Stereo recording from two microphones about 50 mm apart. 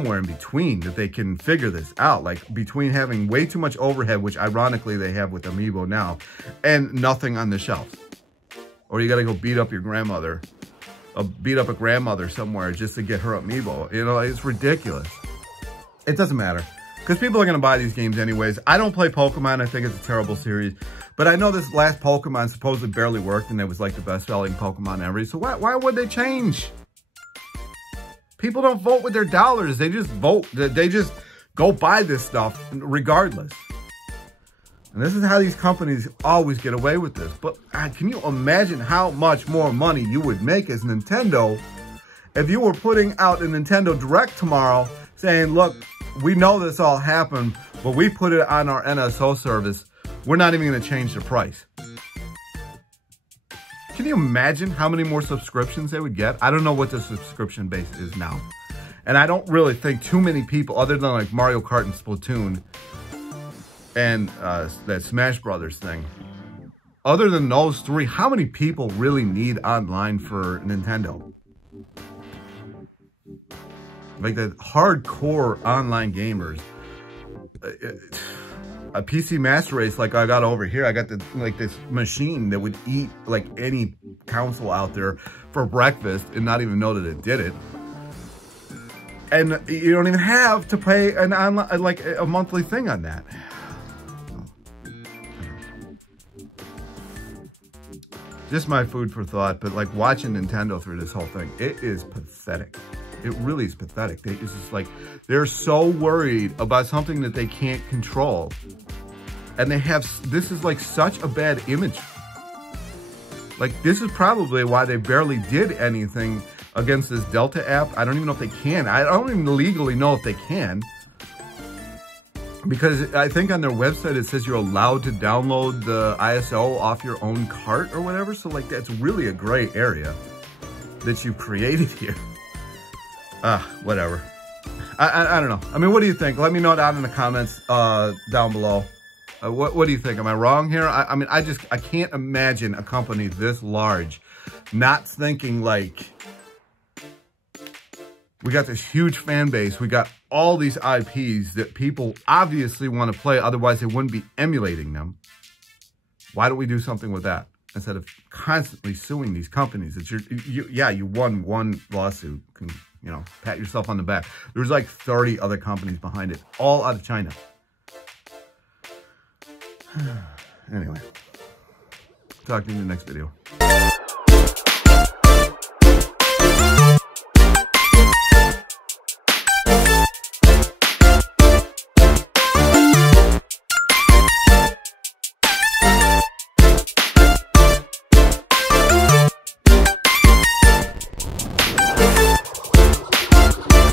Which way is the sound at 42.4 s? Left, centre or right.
Right.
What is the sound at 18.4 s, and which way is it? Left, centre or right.
Speech, right.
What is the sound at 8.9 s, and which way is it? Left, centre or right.
Speech, right.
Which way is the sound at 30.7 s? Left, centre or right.
Centre.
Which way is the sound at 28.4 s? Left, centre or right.
Right.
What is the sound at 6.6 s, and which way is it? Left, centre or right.
Speech, centre.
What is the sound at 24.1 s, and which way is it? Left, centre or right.
Speech, right.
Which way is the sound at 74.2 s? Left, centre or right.
Right.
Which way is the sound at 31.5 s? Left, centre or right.
Right.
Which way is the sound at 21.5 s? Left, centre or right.
Right.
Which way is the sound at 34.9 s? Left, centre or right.
Right.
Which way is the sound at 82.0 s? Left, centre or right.
Right.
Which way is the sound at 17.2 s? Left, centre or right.
Right.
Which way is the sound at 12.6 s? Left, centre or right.
Right.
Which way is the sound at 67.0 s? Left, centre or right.
Right.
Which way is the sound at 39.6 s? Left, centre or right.
Right.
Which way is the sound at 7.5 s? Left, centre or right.
Centre.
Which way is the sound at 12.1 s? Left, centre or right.
Right.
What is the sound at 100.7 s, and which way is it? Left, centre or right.
Speech, right.